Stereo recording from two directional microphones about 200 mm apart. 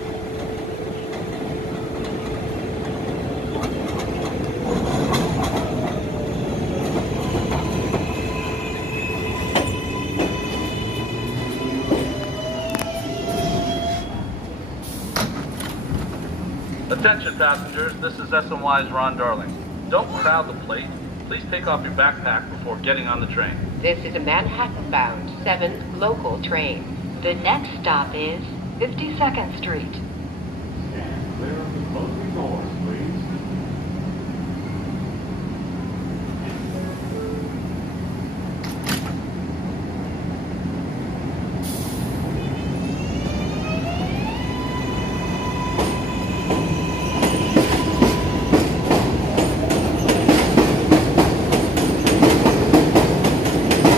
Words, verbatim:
Attention passengers, this is S M Y's Ron Darling. Don't crowd the plate. Please take off your backpack before getting on the train. This is a Manhattan-bound seven local train. The next stop is fifty-second Street. Stand clear of the closing doors, please.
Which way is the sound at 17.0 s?
25° right (ahead or behind).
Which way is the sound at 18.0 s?
10° right (ahead or behind).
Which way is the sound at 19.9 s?
20° right (ahead or behind).